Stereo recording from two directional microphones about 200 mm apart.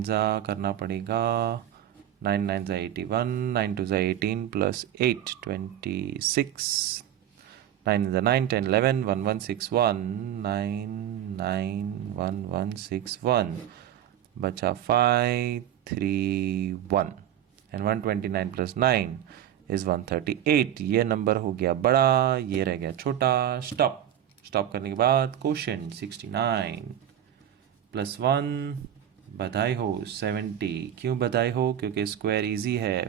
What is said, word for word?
जा करना पड़ेगा, नाइन नाइन ज़ा एटी वन, नाइन टू ज़ा eighteen plus eight twenty six, nine ज़ा nine, ten eleven, one one six one, nine nine one one six one, बचा five three one, and one twenty nine plus nine is one thirty eight. ये number हो गया बड़ा, ये रह गया छोटा। स्टॉप। स्टॉप करने के बाद quotient sixty nine plus one, बधाई हो सेवेंटी। क्यों बधाई हो? क्योंकि स्क्वायर इजी है,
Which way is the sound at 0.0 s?
50° right (ahead or behind).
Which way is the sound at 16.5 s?
50° right (ahead or behind).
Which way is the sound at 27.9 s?
55° right (ahead or behind).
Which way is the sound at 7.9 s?
50° right (ahead or behind).